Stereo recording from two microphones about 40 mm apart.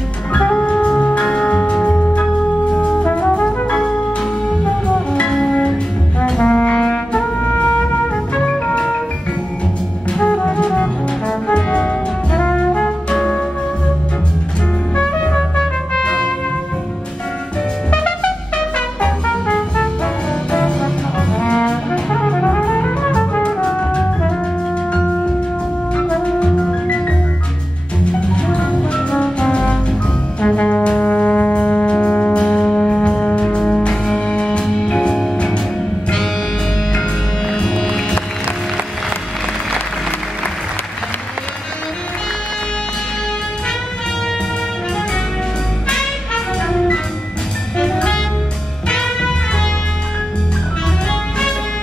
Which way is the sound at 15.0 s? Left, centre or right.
Centre.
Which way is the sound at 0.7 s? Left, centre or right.
Left.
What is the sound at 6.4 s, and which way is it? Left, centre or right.
Music, left.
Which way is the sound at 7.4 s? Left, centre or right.
Left.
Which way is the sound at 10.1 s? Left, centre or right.
Left.